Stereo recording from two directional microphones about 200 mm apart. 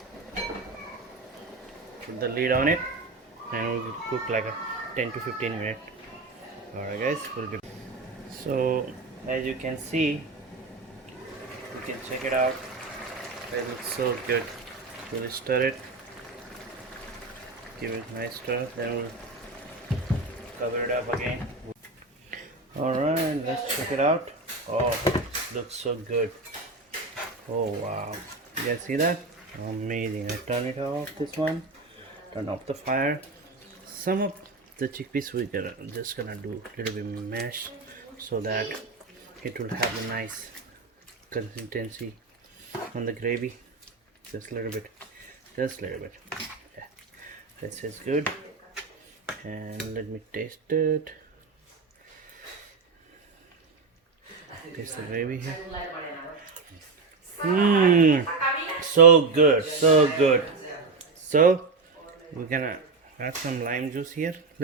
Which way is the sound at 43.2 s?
40° right (ahead or behind).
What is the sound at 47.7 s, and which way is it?
Speech, 40° right (ahead or behind).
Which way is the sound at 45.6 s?
45° right (ahead or behind).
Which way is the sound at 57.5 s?
45° right (ahead or behind).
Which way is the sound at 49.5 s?
40° right (ahead or behind).